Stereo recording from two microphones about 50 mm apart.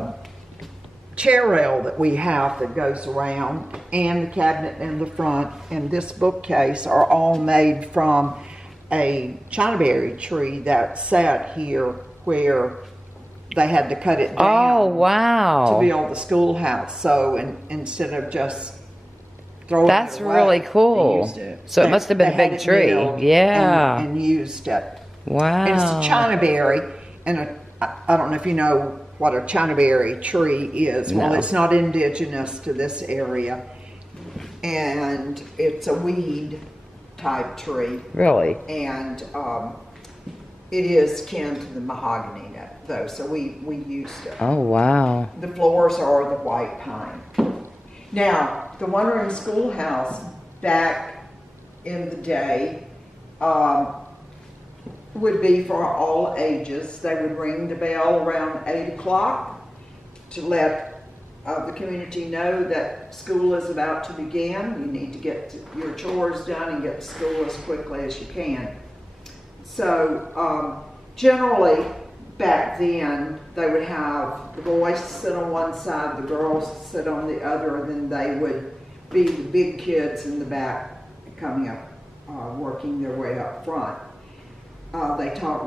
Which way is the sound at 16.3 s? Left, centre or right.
Centre.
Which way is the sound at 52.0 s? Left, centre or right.
Centre.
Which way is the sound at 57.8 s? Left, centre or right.
Centre.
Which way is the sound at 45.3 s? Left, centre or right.
Centre.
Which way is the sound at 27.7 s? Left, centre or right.
Right.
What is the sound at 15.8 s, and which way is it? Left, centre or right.
Speech, centre.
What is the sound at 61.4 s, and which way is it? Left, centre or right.
Speech, centre.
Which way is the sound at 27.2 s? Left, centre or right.
Right.